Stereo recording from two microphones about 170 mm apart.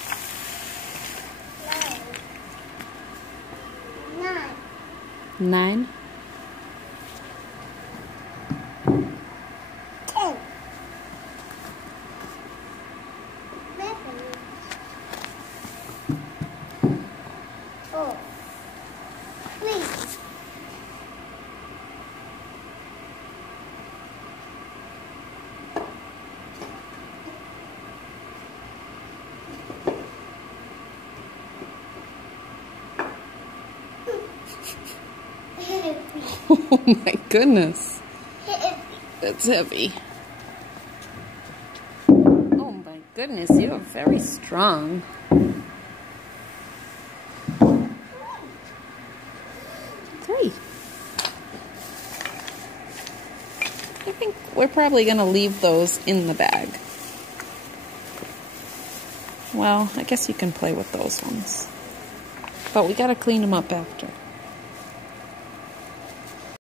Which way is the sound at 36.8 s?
40° right (ahead or behind).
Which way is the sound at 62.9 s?
35° right (ahead or behind).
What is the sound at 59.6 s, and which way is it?
Speech, 40° right (ahead or behind).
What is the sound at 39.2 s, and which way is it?
A woman's voice, 30° right (ahead or behind).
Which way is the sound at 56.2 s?
50° right (ahead or behind).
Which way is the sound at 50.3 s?
25° right (ahead or behind).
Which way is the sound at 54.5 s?
50° right (ahead or behind).